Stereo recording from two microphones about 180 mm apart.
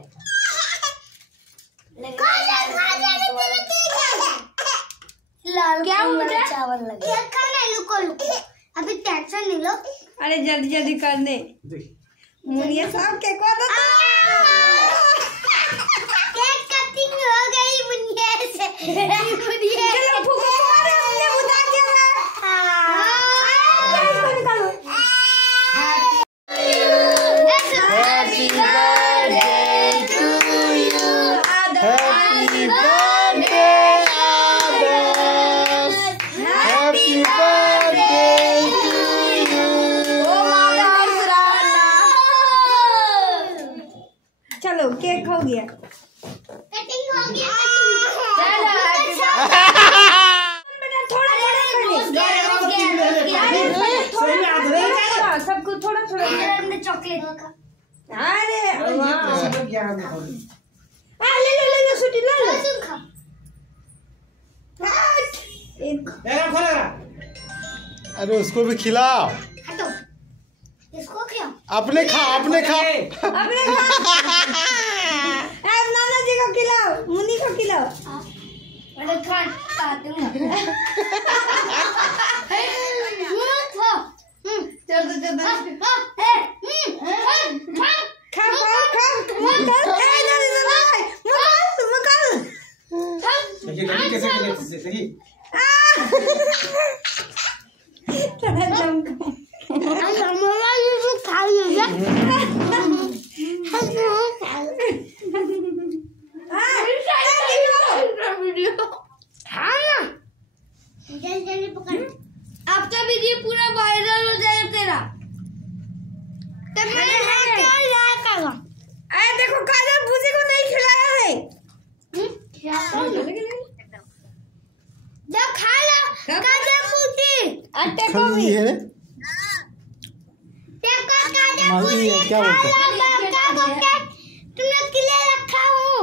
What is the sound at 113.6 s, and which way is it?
Child singing, 15° right (ahead or behind).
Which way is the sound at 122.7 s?
80° left.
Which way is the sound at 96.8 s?
15° right (ahead or behind).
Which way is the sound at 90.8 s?
70° left (ahead or behind).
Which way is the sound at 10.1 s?
45° left (ahead or behind).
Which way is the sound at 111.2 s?
65° right (ahead or behind).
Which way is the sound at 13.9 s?
40° left (ahead or behind).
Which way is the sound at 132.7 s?
35° left (ahead or behind).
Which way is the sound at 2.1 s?
15° right (ahead or behind).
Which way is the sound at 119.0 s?
65° left (ahead or behind).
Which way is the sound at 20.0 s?
45° left (ahead or behind).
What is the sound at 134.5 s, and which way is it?
Child singing, 45° right (ahead or behind).